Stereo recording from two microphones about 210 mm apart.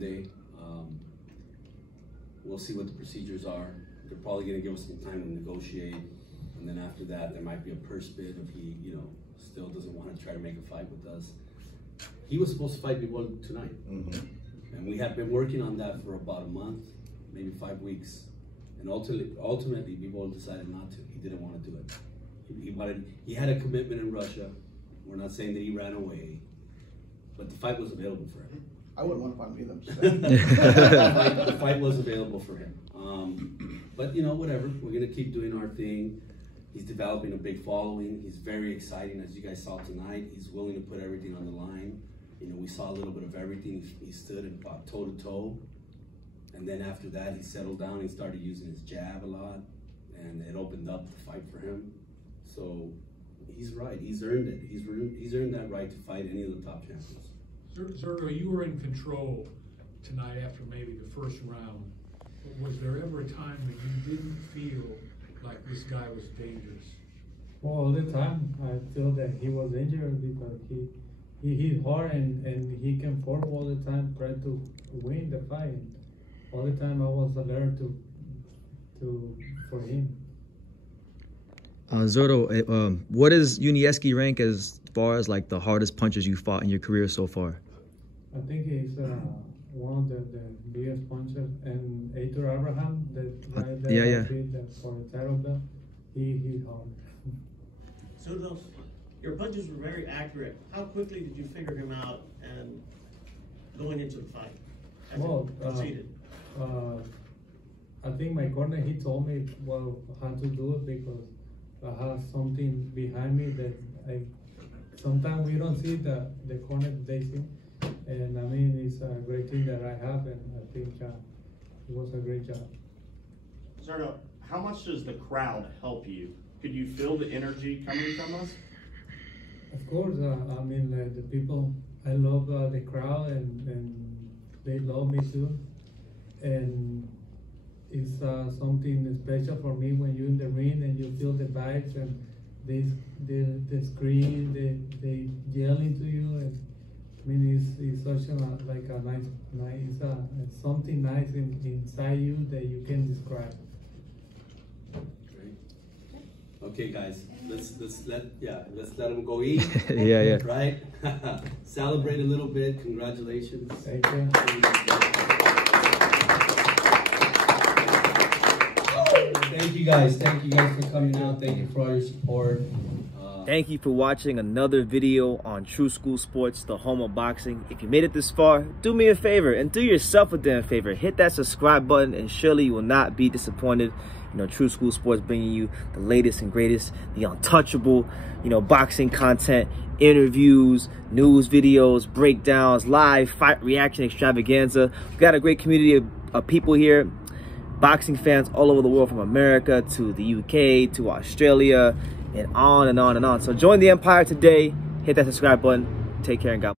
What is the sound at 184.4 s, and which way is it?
A man's voice, 5° right (ahead or behind).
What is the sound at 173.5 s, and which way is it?
Speech, 5° right (ahead or behind).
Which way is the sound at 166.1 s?
45° left (ahead or behind).